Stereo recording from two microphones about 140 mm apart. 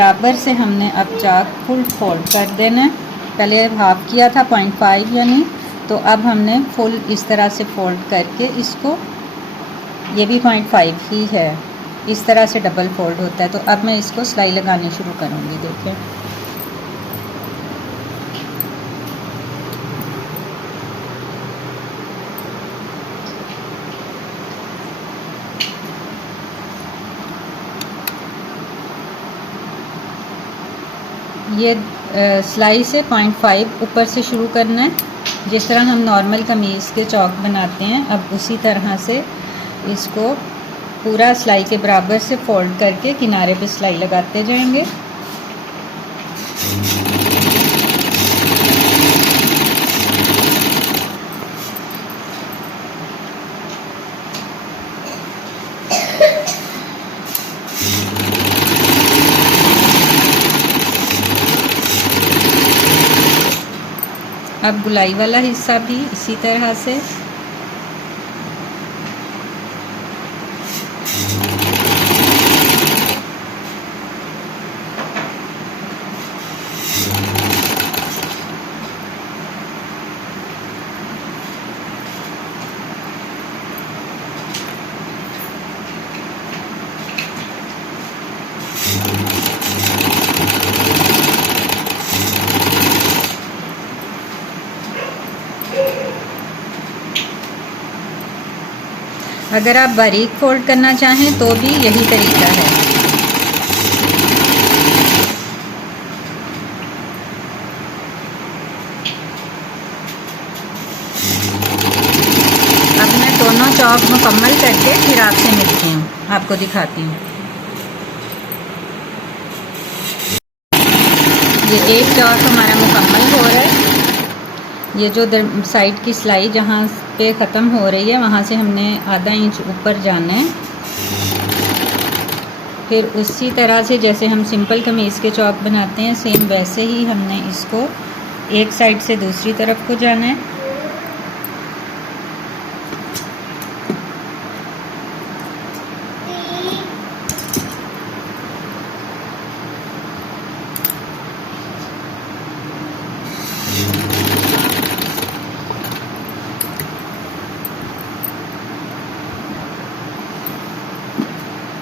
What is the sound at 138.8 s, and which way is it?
A woman's voice, 55° left (ahead or behind).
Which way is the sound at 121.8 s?
30° left (ahead or behind).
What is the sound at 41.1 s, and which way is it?
A woman's voice, 35° left (ahead or behind).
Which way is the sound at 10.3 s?
30° left (ahead or behind).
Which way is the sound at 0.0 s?
35° left (ahead or behind).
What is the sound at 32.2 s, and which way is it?
A woman's voice, 30° left (ahead or behind).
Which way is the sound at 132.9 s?
35° left (ahead or behind).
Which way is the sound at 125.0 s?
35° left (ahead or behind).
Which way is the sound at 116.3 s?
20° left (ahead or behind).